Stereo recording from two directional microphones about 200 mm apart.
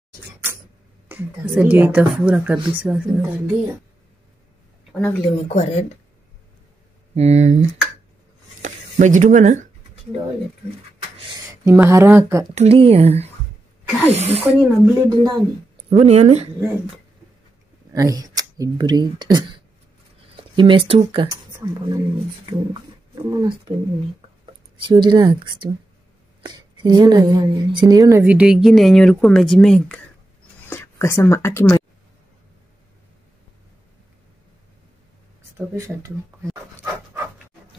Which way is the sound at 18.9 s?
20° right (ahead or behind).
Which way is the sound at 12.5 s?
30° right (ahead or behind).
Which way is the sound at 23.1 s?
20° right (ahead or behind).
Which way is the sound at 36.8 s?
10° right (ahead or behind).